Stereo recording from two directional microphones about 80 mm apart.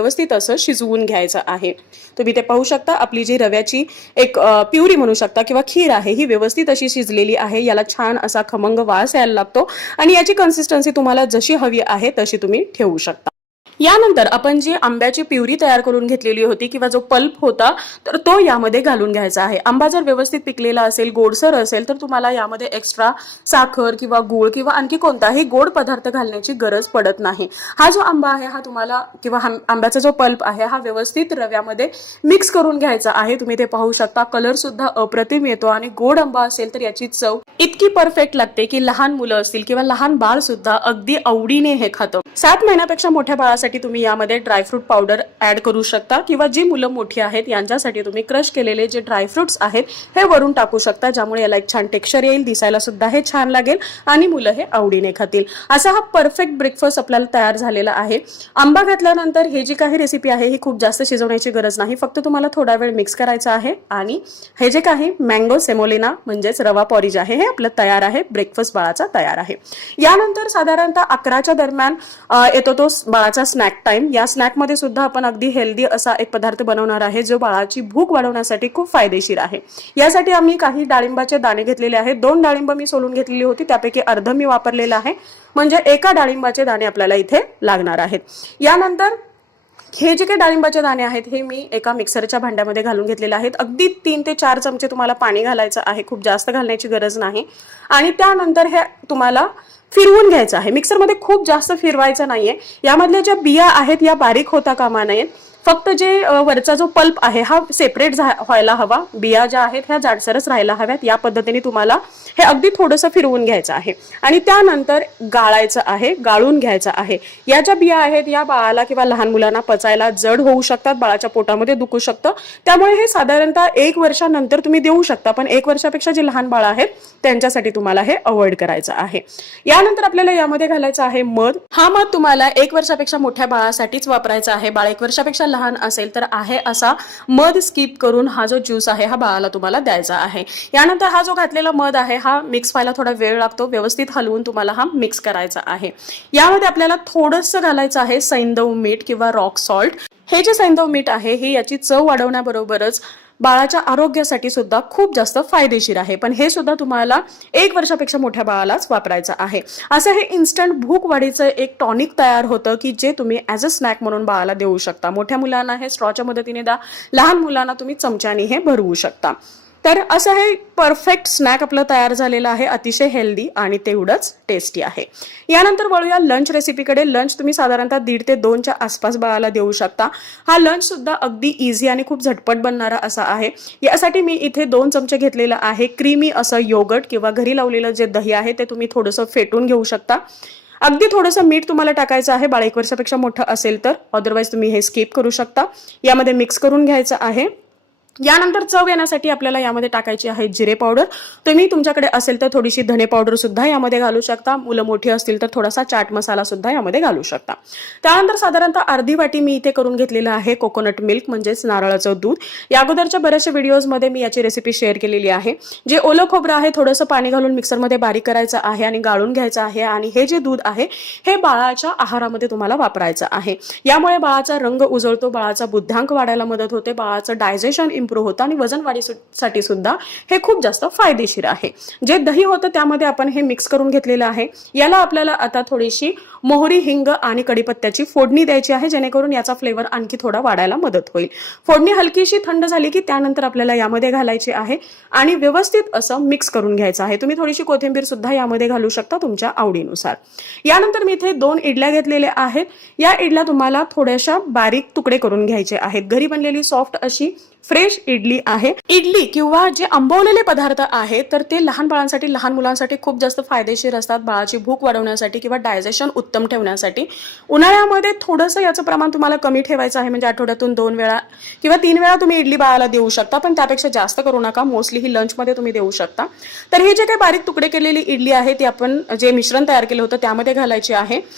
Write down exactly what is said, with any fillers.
व्यवस्थित असं शिजवून घ्यायचं आहे। तुम्ही ते पाहू शकता, आपली जी रव्याची एक प्युरी म्हणू शकता किंवा खीर आहे ही व्यवस्थित अशी शिजलेली आहे। याला छान असा खमंग वास यायला लागतो आणि याची कन्सिस्टन्सी तुम्हाला जशी हवी आहे तशी तुम्ही ठेवू शकता। यानंतर आपण जी आंब्याची प्युरी तयार करून घेतलेली होती किंवा जो पल्प होता तर तो यामध्ये घालून घ्यायचा आहे। आंबा जर व्यवस्थित पिकलेला असेल, गोडसर असेल तर तुम्हाला यामध्ये एक्स्ट्रा साखर किंवा गूळ किंवा आणखी कोणताही गोड पदार्थ घालण्याची गरज पडत नाही। हा जो आंबा आहे हा तुम्हाला किंवा आंब्याचा जो पल्प आहे हा व्यवस्थित रव्यामध्ये मिक्स करून घ्यायचा आहे। तुम्ही ते पाहू शकता, कलर सुद्धा अप्रतिम येतो आणि गोड आंबा असेल तर याची चव इतकी परफेक्ट लागते की लहान मुलं असतील किंवा लहान बाळ सुद्धा अगदी आवडीने हे खातं। सात महिन्यापेक्षा मोठ्या बाळासाठी तुम्ही यामध्ये ड्रायफ्रूट पावडर ऍड करू शकता किंवा जी मुलं मोठी आहेत यांच्यासाठी तुम्ही क्रश केलेले जे ड्रायफ्रुट्स आहेत हे वरून टाकू शकता, ज्यामुळे याला एक छान टेक्स्चर येईल, दिसायला सुद्धा हे छान लागेल आणि मुलं हे आवडीने खातील। असा हा परफेक्ट ब्रेकफास्ट आपल्याला तयार झालेला आहे। आंबा घातल्यानंतर हे जी काही रेसिपी आहे ही खूप जास्त शिजवण्याची गरज नाही, फक्त तुम्हाला थोडा वेळ मिक्स करायचा आहे आणि हे जे काही मँगो सेमोलिना म्हणजेच रवा पॉरिज आहे हे आपलं तयार आहे। ब्रेकफास्ट बाळाचा तयार आहे। यानंतर साधारणतः अकराच्या दरम्यान येतो तो बाळाचा स्नॅक टाइम। या स्नॅक मध्ये सुद्धा आपण अगदी हेल्दी असा एक पदार्थ बनवणार आहे जो बाळाची भूक वाढवण्यासाठी खूप फायदेशीर आहे। यासाठी आम्ही काही डाळिंबाचे दाणे घेतलेले आहेत। दोन डाळिंब मी सोलून घेतलेली होती, त्यापैकी अर्ध मी वापरलेला आहे, म्हणजे एका डाळिंबाचे दाणे आपल्याला इथे लागणार आहेत। यानंतर हे जे काही डाळिंबाचे दाणे आहेत हे मी एका मिक्सरच्या भांड्यामध्ये घालून घेतलेले आहेत। अगदी तीन ते चार चमचे तुम्हाला पाणी घालायचं आहे, खूप जास्त घालण्याची गरज नाही। आणि त्यानंतर हे तुम्हाला फिरवून घ्यायचं आहे। मिक्सरमध्ये खूप जास्त फिरवायचं नाहीये। यामधल्या ज्या बिया आहेत या बारीक होता कामा नयेत, फक्त जे वरचा जो पल्प आहे हा सेपरेट व्हायला हवा, बिया ज्या आहेत ह्या जाडसरच राहायला हव्यात। या पद्धतीने तुम्हाला हे अगदी थोडंसं फिरवून घ्यायचं आहे आणि त्यानंतर गाळायचं आहे, गाळून घ्यायचं आहे। या ज्या बिया आहेत या बाळाला किंवा लहान मुलांना पचायला जड होऊ शकतात, बाळाच्या पोटामध्ये दुखू शकतं, त्यामुळे हे साधारणतः एक वर्षानंतर तुम्ही देऊ शकता, पण एक वर्षापेक्षा जे लहान बाळ आहेत त्यांच्यासाठी तुम्हाला हे अवॉइड करायचं आहे। यानंतर आपल्याला यामध्ये घालायचं आहे मध। हा मध तुम्हाला एक वर्षापेक्षा मोठ्या बाळासाठीच वापरायचा आहे। बाळ एक वर्षापेक्षा लहान असेल तर आहे असा मध स्किप करून हा जो ज्यूस आहे हा बाळाला तुम्हाला द्यायचा आहे। यानंतर हा जो घातलेला मध आहे हा मिक्स व्हायला थोडा वेळ लागतो, व्यवस्थित हलवून तुम्हाला हा मिक्स करायचा आहे। यामध्ये आपल्याला थोडंसं घालायचं आहे सैंधव मीठ किंवा रॉक सॉल्ट। हे जे सैंधव मीठ आहे हे याची चव वाढवण्याबरोबरच बाळाच्या आरोग्यासाठी सुद्धा खूप जास्त फायदेशीर आहे, पण हे सुद्धा तुम्हाला एक वर्षापेक्षा मोठ्या बाळालाच वापरायचं आहे। असं हे इन्स्टंट भूक वाढीचं एक टॉनिक तयार होतं की जे तुम्ही ॲज अ स्नॅक म्हणून बाळाला देऊ शकता। मोठ्या मुलांना हे स्ट्रॉच्या मदतीने द्या, लहान मुलांना तुम्ही चमच्याने हे भरवू शकता। तर असं हे परफेक्ट स्नॅक आपलं तयार झालेलं आहे, अतिशय हेल्दी आणि तेवढंच टेस्टी आहे। यानंतर वळूया लंच रेसिपीकडे। लंच तुम्ही साधारणतः दीड ते दोनच्या आसपास बाळाला देऊ शकता। हा लंच सुद्धा अगदी इझी आणि खूप झटपट बनणारा असा आहे। यासाठी मी इथे दोन चमचे घेतलेलं आहे क्रीमी असं योगर्ट किंवा घरी लावलेलं जे दही आहे ते तुम्ही थोडंसं फेटून घेऊ शकता। अगदी थोडंसं मीठ तुम्हाला टाकायचं आहे, बाळ एक वर्षापेक्षा मोठं असेल तर, अदरवाईज तुम्ही हे स्किप करू शकता। यामध्ये मिक्स करून घ्यायचं आहे। यानंतर चव येण्यासाठी आपल्याला यामध्ये टाकायची आहे जिरे पावडर। तुम्ही तुमच्याकडे असेल तर थोडीशी धने पावडर सुद्धा यामध्ये घालू शकता, मुलं मोठी असतील तर थोडासा चाट मसाला सुद्धा यामध्ये घालू शकता। त्यानंतर साधारणतः अर्धी वाटी मी इथे करून घेतलेलं आहे कोकोनट मिल्क म्हणजेच नारळाचं दूध। या अगोदरच्या बऱ्याचशा व्हिडिओजमध्ये मी याची रेसिपी शेअर केलेली आहे। जे ओलं खोबरं आहे थोडंसं पाणी घालून मिक्सरमध्ये बारीक करायचं आहे आणि गाळून घ्यायचं आहे आणि हे जे दूध आहे हे बाळाच्या आहारामध्ये तुम्हाला वापरायचं आहे। यामुळे बाळाचा रंग उजळतो, बाळाचा बुद्ध्यांक वाढायला मदत होते, बाळाचं डायजेशन इम्प्रूव्ह होतं आणि वजन वाढीसाठी सुद्धा हे खूप जास्त फायदेशीर आहे। जे दही होतं त्यामध्ये आपण हे मिक्स करून घेतलेलं आहे। याला आपल्याला आता थोडीशी मोहरी, हिंग आणि कढीपत्त्याची फोडणी द्यायची आहे, जेणेकरून याचा फ्लेवर आणखी थोडा वाढायला मदत होईल। फोडणी हलकीशी थंड झाली की त्यानंतर आपल्याला यामध्ये घालायची आहे आणि व्यवस्थित असं मिक्स करून घ्यायचं आहे। तुम्ही थोडीशी कोथिंबीर सुद्धा यामध्ये घालू शकता तुमच्या आवडीनुसार। यानंतर मी इथे दोन इडल्या घेतलेल्या आहेत। या इडल्या तुम्हाला थोड्याशा बारीक तुकडे करून घ्यायचे आहेत। घरी बनलेली सॉफ्ट अशी फ्रेश इडली आहे। इडली किंवा जे आंबवलेले पदार्थ आहेत तर ते लहान बाळांसाठी, लहान मुलांसाठी खूप जास्त फायदेशीर असतात, बाळाची भूक वाढवण्यासाठी किंवा डायजेशन उत्तम ठेवण्यासाठी। उन्हाळ्यामध्ये थोडंसं याचं प्रमाण तुम्हाला कमी ठेवायचं आहे, म्हणजे आठवड्यातून दोन वेळा किंवा तीन वेळा तुम्ही इडली बाळाला देऊ शकता, पण त्यापेक्षा जास्त करू नका। मोस्टली ही लंचमध्ये तुम्ही देऊ शकता। तर हे जे काही बारीक तुकडे केलेली इडली आहे ती आपण जे मिश्रण तयार केलं होतं त्यामध्ये घालायची आहे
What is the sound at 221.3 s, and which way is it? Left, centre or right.
Speech, left.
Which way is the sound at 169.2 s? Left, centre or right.
Left.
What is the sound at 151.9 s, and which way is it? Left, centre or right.
A woman's voice, left.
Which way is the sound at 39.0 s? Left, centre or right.
Centre.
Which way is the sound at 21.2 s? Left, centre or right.
Left.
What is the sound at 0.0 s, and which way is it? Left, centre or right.
A woman's voice, left.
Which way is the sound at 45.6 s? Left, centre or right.
Left.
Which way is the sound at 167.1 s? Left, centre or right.
Left.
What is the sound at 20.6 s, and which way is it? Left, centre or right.
A woman's voice, left.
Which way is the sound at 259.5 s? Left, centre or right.
Left.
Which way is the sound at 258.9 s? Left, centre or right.
Left.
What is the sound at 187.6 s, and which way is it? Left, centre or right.
A woman's voice, left.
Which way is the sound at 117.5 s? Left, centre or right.
Left.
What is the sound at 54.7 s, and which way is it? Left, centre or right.
A woman's voice, left.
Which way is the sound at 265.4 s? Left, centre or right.
Left.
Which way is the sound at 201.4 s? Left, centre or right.
Left.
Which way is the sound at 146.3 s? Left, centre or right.
Left.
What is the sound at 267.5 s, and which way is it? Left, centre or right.
A woman's voice, left.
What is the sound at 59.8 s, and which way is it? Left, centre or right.
Speech, left.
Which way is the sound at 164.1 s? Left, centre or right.
Left.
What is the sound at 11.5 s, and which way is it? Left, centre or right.
A woman's voice, left.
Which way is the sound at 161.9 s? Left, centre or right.
Left.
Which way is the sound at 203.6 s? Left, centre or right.
Left.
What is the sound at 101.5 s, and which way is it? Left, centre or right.
A woman's voice, left.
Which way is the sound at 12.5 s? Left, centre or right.
Left.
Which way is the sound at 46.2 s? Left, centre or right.
Left.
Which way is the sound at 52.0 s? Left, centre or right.
Left.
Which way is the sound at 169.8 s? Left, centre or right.
Left.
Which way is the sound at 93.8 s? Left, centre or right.
Left.